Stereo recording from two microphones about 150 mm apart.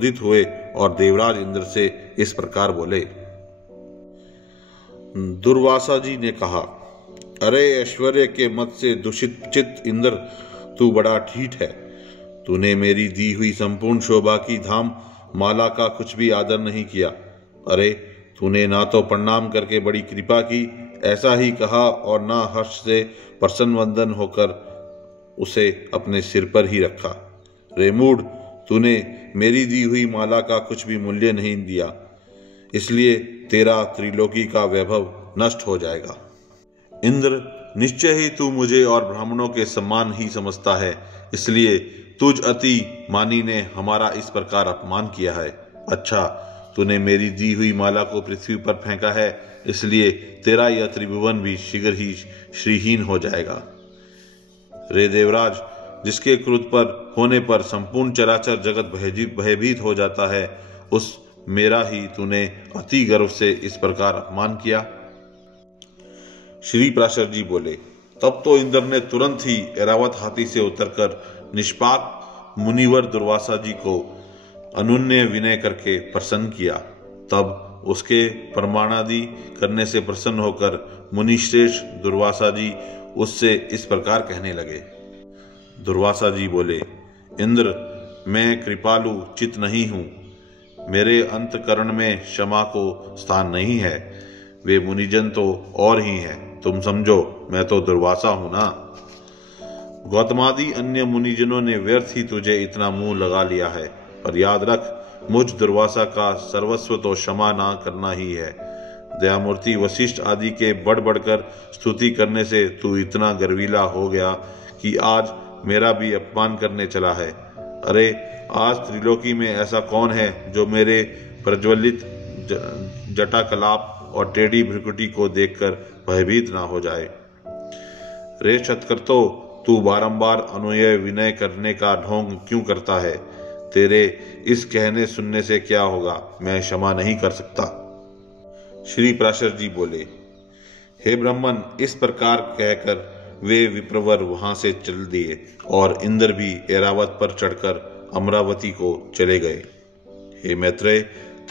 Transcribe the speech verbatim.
क्रोधित हुए और देवराज इंद्र से इस प्रकार बोले। दुर्वासा जी ने कहा, अरे ऐश्वर्य के मत से दूषित चित्त इंद्र, तू बड़ा ठीठ है। तूने मेरी दी हुई संपूर्ण शोभा की धाम माला का कुछ भी आदर नहीं किया। अरे तूने ना तो प्रणाम करके बड़ी कृपा की, ऐसा ही कहा, और ना हर्ष से प्रसन्न वंदन होकर उसे अपने सिर पर ही रखा। रे मूढ़, तूने मेरी दी हुई माला का कुछ भी मूल्य नहीं दिया, इसलिए तेरा त्रिलोकी का वैभव नष्ट हो जाएगा। इंद्र, निश्चय ही तू मुझे और ब्राह्मणों के समान ही समझता है, इसलिए तुझ अति मानी ने हमारा इस प्रकार अपमान किया है। अच्छा, तूने मेरी दी हुई माला को पृथ्वी पर फेंका है, इसलिए तेरा यह त्रिभुवन भी शीघ्र ही श्रीहीन हो जाएगा। रे देवराज, जिसके क्रोध पर होने पर संपूर्ण चराचर जगत भयभीत हो जाता है, उस मेरा ही तूने अति गर्व से इस प्रकार अपमान किया। श्री पराशर जी बोले, तब तो इंद्र ने तुरंत ही ऐरावत हाथी से उतरकर निष्पाप मुनिवर दुर्वासा जी को अनुन्य विनय करके प्रसन्न किया। तब उसके प्रमाणादि करने से प्रसन्न होकर मुनिश्रेष्ठ दुर्वासा जी उससे इस प्रकार कहने लगे। दुर्वासा जी बोले, इंद्र, मैं कृपालु चित नहीं हूँ, मेरे अंतकरण में क्षमा को स्थान नहीं है। वे मुनिजन तो और ही हैं, तुम समझो मैं तो दुर्वासा हूं ना। गौतमादि अन्य मुनिजनों ने व्यर्थ ही तुझे इतना मुंह लगा लिया है, पर याद रख, मुझ दुर्वासा का सर्वस्व तो क्षमा ना करना ही है। दयामूर्ति वशिष्ठ आदि के बढ़ बढ़कर स्तुति करने से तू इतना गर्वीला हो गया कि आज मेरा भी अपमान करने चला है। अरे आज त्रिलोकी में ऐसा कौन है जो मेरे प्रज्वलित जटा कलाप और टेढ़ी भ्रुकुटी को देखकर भयभीत ना हो जाए। रे शतकर्तो, तू बारंबार अनुनय विनय करने का ढोंग क्यों करता है? तेरे इस कहने सुनने से क्या होगा, मैं क्षमा नहीं कर सकता। श्री पराशर जी बोले, हे ब्राह्मण, इस प्रकार कहकर वे विप्रवर वहां से चल दिए और इंद्र भी ऐरावत पर चढ़कर अमरावती को चले गए। हे मैत्रेय,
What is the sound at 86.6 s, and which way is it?
A man's voice, 35° left (ahead or behind).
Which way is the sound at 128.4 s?
30° left (ahead or behind).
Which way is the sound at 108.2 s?
30° left (ahead or behind).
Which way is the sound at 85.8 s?
30° left (ahead or behind).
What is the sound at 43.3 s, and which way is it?
A man's voice, 35° left (ahead or behind).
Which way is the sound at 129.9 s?
30° left (ahead or behind).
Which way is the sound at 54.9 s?
35° left (ahead or behind).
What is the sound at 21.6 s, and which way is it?
A man's voice, 40° left (ahead or behind).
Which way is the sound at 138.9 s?
25° left (ahead or behind).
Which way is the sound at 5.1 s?
35° left (ahead or behind).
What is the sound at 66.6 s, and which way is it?
A man's voice, 30° left (ahead or behind).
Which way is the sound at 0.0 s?
35° left (ahead or behind).